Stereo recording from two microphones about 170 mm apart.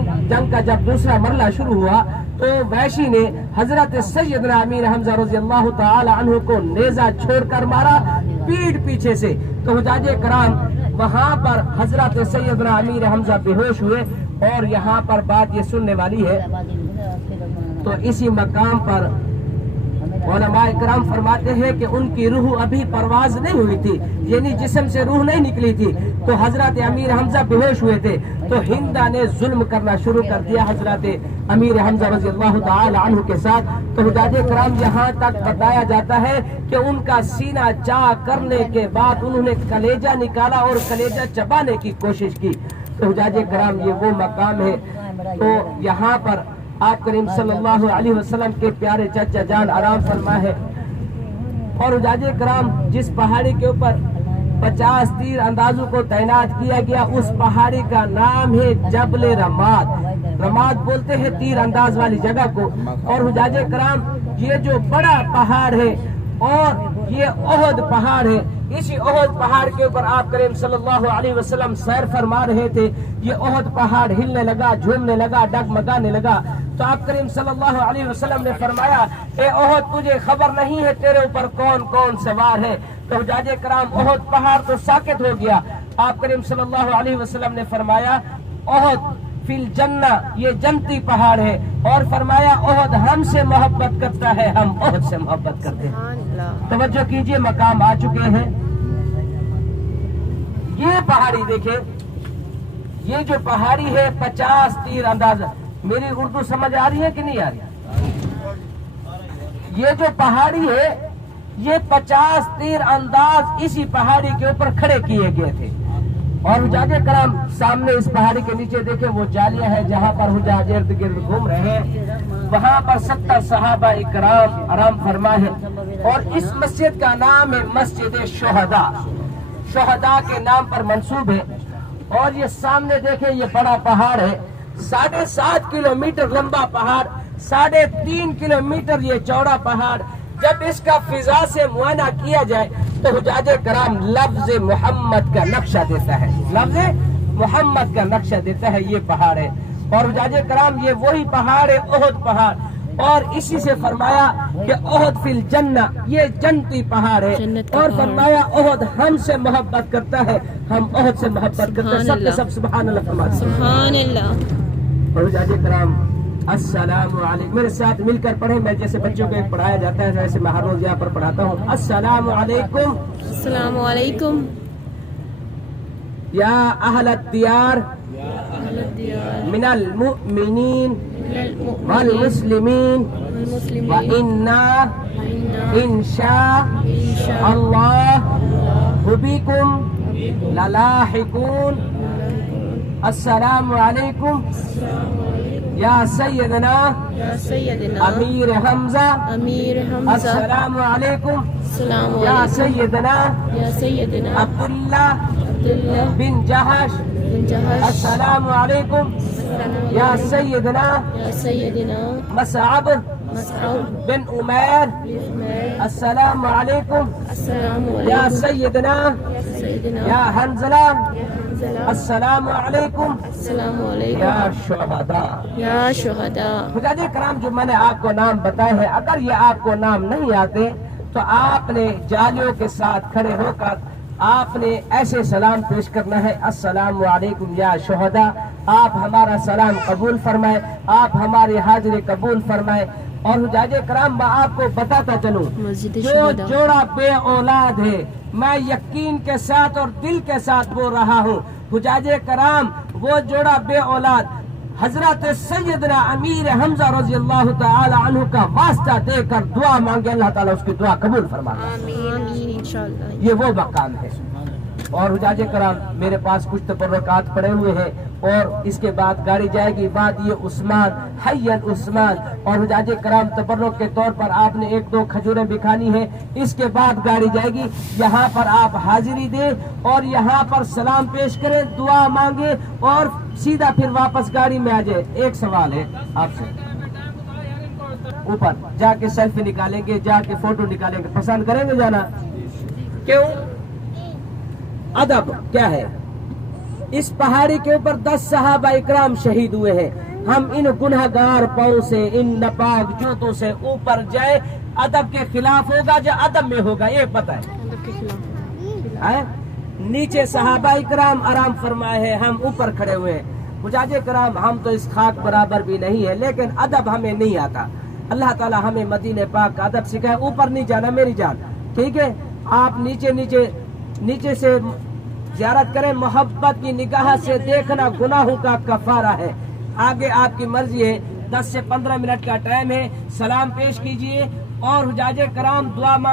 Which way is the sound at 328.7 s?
20° right (ahead or behind).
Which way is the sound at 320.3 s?
20° right (ahead or behind).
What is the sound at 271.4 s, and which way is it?
A man's voice, 20° right (ahead or behind).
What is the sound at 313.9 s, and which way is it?
A man's voice, 20° right (ahead or behind).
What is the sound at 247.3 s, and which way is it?
A woman's voice, 25° right (ahead or behind).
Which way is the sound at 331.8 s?
10° right (ahead or behind).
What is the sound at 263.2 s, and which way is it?
A woman's voice, 25° right (ahead or behind).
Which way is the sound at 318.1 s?
20° right (ahead or behind).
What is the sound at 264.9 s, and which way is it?
A woman's voice, 25° right (ahead or behind).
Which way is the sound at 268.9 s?
25° right (ahead or behind).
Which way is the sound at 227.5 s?
25° right (ahead or behind).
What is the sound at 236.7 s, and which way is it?
Speech, 25° right (ahead or behind).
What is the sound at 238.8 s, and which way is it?
Speech, 25° right (ahead or behind).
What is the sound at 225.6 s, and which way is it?
Speech, 15° left (ahead or behind).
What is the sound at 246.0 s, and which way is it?
Speech, 20° left (ahead or behind).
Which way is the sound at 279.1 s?
25° right (ahead or behind).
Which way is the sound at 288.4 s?
30° right (ahead or behind).